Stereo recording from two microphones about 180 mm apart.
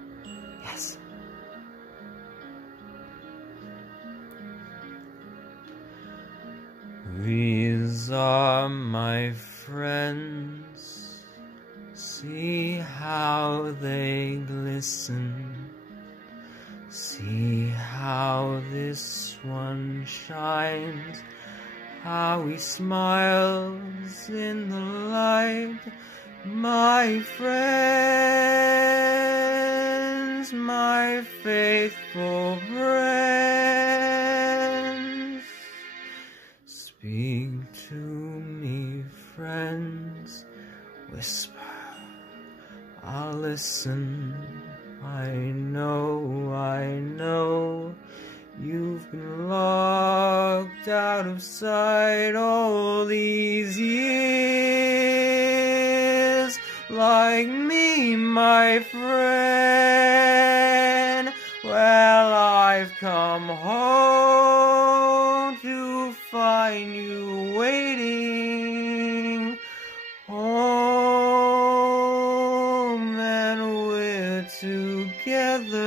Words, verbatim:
Yes. These are my friends, see how they glisten, see how this one shines, how he smiles in the light. My friends, my faithful friends, speak to me, friends, whisper, I'll listen. I know, I know, you've been locked out of sight all these years. Like me, my friend, well, I've come home to find you waiting, home, and we're together.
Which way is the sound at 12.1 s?
15° left (ahead or behind).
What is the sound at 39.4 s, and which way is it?
Music, 15° left (ahead or behind).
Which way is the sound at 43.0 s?
15° left (ahead or behind).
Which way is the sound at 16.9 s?
15° left (ahead or behind).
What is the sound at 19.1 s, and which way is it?
Music, 15° left (ahead or behind).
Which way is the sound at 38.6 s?
15° left (ahead or behind).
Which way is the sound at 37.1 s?
15° left (ahead or behind).